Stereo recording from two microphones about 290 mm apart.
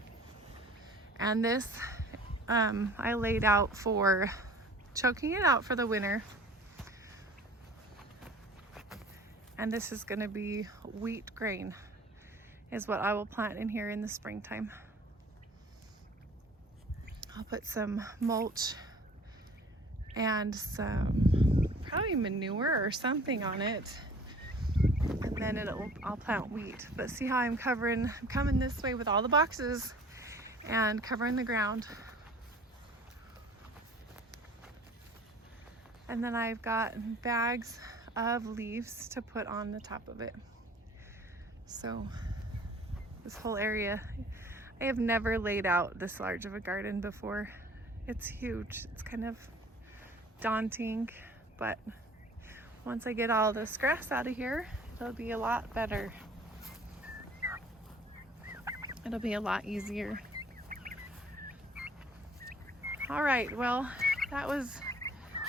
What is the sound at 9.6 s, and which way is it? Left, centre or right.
Speech, centre.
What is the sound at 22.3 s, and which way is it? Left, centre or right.
Speech, centre.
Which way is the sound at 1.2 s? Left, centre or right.
Centre.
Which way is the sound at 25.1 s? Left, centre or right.
Centre.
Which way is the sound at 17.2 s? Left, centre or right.
Centre.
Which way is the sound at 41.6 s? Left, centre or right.
Centre.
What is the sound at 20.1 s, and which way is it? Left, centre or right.
Speech, centre.